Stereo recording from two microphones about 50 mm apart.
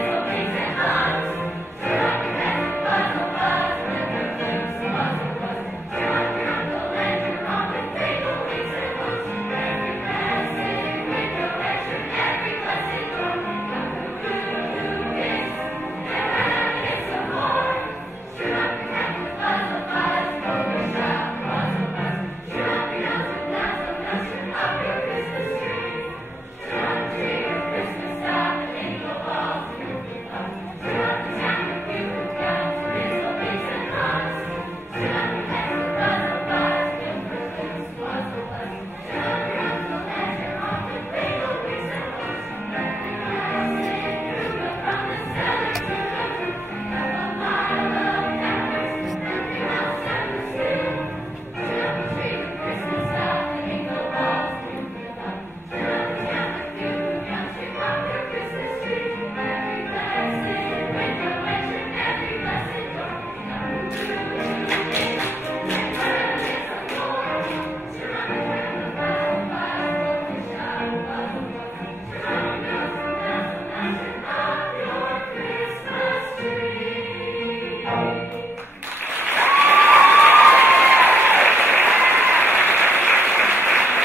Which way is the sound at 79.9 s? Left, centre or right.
Right.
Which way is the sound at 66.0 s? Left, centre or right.
Left.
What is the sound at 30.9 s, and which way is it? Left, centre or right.
Music, left.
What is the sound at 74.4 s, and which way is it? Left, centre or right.
Choir, left.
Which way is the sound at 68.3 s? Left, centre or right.
Left.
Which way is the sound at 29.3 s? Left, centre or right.
Left.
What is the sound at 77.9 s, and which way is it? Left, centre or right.
Music, left.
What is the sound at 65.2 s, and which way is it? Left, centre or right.
Music, left.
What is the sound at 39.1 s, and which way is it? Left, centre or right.
Music, left.